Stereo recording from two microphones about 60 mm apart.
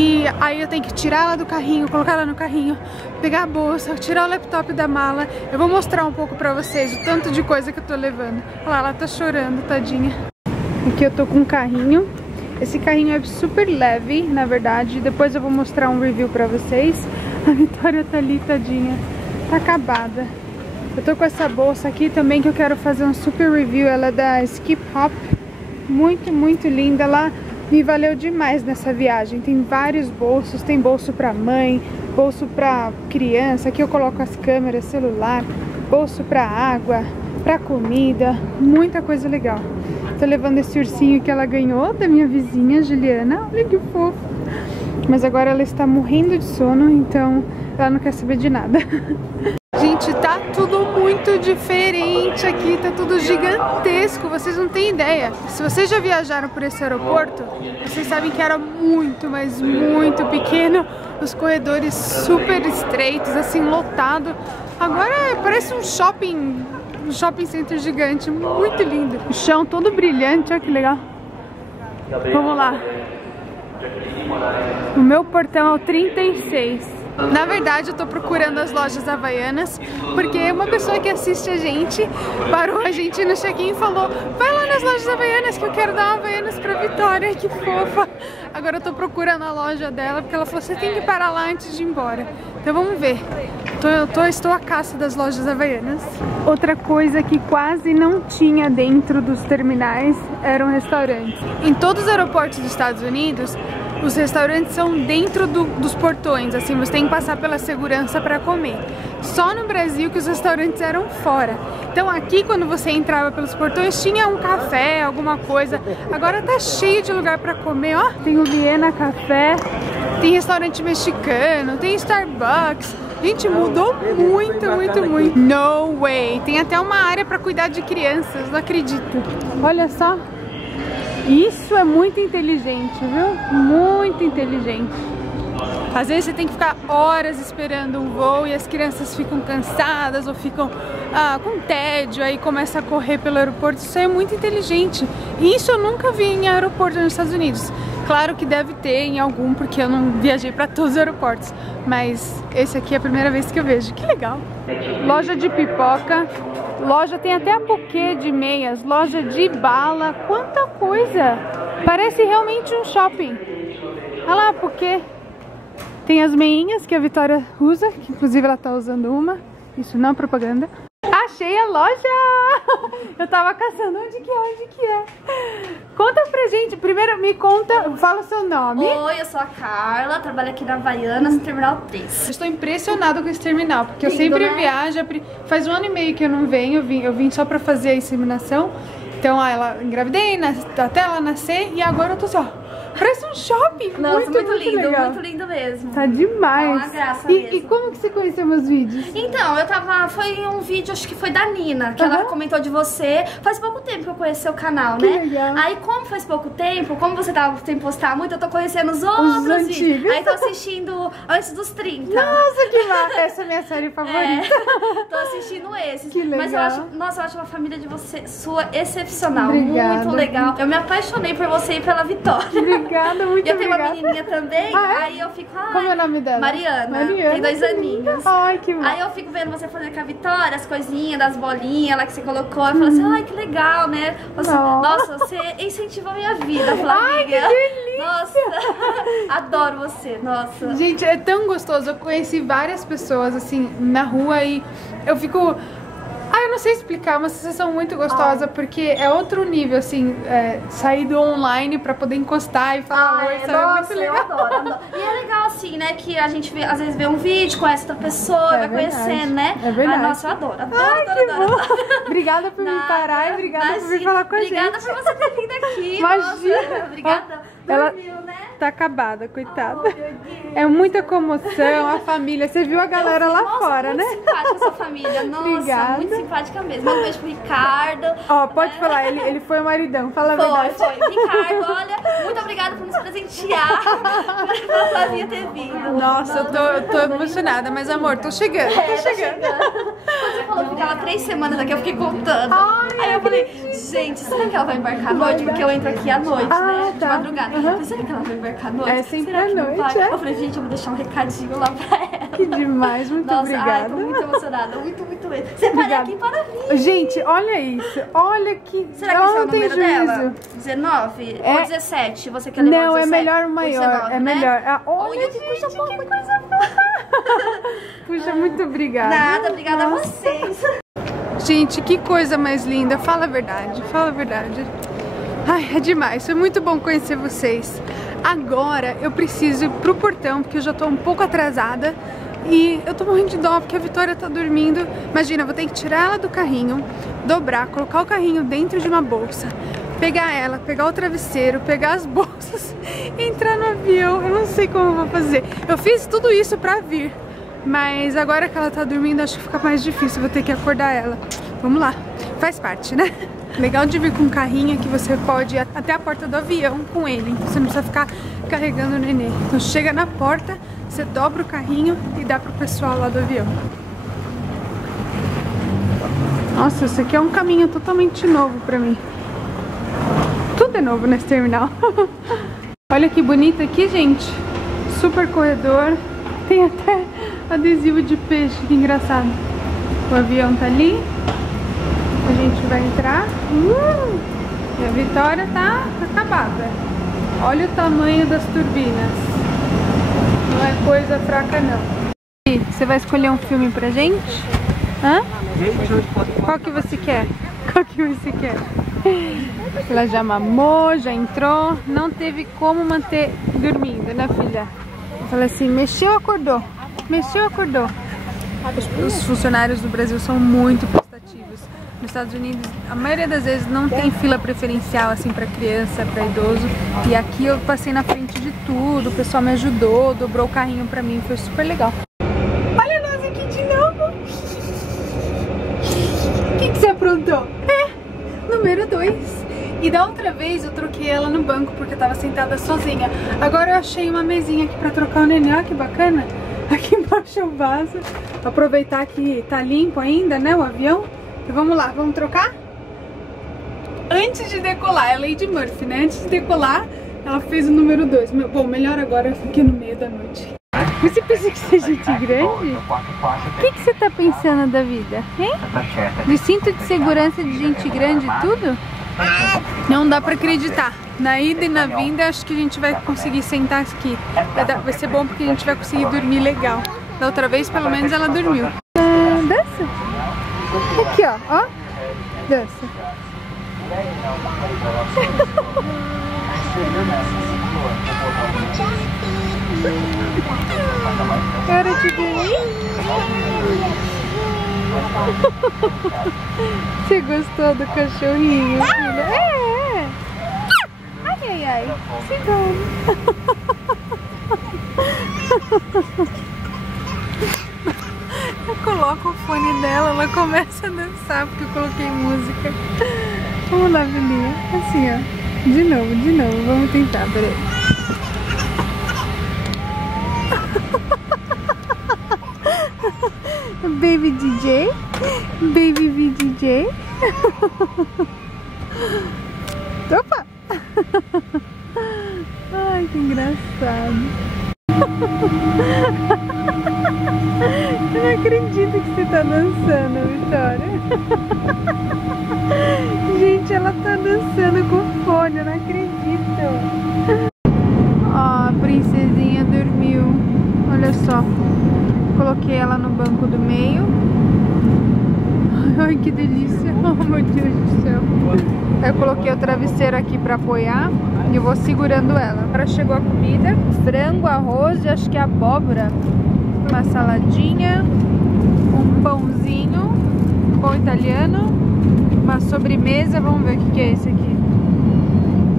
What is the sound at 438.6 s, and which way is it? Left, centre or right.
Speech, left.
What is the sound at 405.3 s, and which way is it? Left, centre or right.
Speech, left.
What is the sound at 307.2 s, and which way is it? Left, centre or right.
A woman's voice, left.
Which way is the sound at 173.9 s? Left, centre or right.
Left.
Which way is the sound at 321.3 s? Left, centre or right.
Centre.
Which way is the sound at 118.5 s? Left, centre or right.
Left.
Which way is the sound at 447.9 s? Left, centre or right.
Centre.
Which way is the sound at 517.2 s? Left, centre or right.
Left.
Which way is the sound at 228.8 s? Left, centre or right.
Centre.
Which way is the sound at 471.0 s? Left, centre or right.
Left.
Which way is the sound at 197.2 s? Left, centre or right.
Left.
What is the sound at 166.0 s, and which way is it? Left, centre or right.
A woman's voice, left.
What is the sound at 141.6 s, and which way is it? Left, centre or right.
Speech, centre.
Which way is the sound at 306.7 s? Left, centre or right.
Left.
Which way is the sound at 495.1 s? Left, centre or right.
Left.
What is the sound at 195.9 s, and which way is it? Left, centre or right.
A woman's voice, left.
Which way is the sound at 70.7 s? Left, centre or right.
Left.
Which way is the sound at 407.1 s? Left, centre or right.
Left.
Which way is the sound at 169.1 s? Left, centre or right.
Left.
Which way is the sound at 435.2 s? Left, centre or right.
Left.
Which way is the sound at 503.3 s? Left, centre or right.
Centre.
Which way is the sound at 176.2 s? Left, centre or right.
Left.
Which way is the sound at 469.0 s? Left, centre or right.
Centre.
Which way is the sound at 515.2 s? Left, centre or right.
Left.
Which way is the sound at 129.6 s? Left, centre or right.
Left.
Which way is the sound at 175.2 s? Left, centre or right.
Left.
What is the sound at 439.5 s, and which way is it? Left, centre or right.
A woman's voice, left.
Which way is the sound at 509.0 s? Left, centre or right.
Centre.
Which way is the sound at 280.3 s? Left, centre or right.
Centre.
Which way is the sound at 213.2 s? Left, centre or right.
Left.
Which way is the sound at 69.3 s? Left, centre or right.
Centre.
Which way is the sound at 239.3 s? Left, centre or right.
Centre.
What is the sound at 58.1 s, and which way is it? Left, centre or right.
Speech, centre.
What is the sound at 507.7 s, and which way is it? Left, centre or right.
Cat, centre.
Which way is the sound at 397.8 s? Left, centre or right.
Centre.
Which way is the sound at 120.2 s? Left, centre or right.
Centre.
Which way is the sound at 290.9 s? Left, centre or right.
Centre.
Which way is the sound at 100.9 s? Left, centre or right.
Centre.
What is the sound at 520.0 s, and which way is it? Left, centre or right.
Vehicle, left.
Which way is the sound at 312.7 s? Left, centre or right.
Left.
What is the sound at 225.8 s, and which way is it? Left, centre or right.
A woman's voice, left.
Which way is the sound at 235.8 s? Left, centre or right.
Centre.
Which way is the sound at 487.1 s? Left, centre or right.
Centre.